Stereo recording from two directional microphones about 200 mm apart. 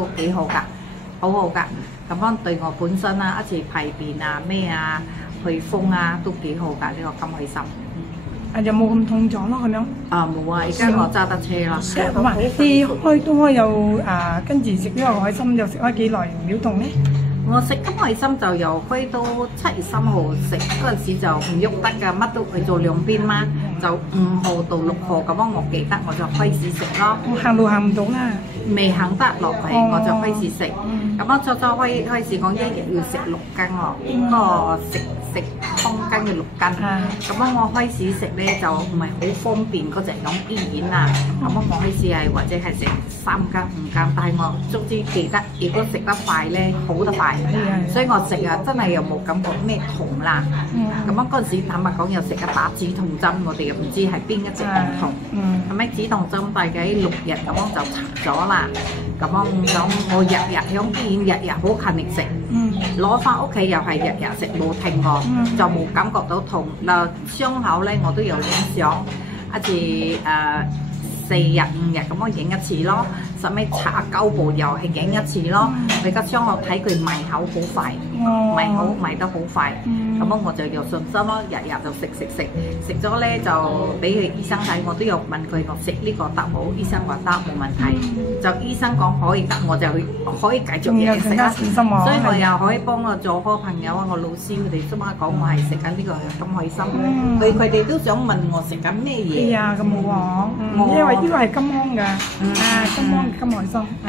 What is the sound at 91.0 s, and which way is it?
Speech, 5° left (ahead or behind).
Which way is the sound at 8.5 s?
Centre (ahead or behind).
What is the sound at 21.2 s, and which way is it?
A woman's voice, 10° left (ahead or behind).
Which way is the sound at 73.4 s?
10° left (ahead or behind).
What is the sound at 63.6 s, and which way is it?
A woman's voice, 5° left (ahead or behind).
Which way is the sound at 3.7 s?
10° left (ahead or behind).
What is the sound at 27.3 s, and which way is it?
A man's voice, centre (ahead or behind).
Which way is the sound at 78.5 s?
10° left (ahead or behind).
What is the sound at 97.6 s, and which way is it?
Speech, 15° left (ahead or behind).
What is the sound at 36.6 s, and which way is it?
A man's voice, centre (ahead or behind).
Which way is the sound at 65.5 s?
5° left (ahead or behind).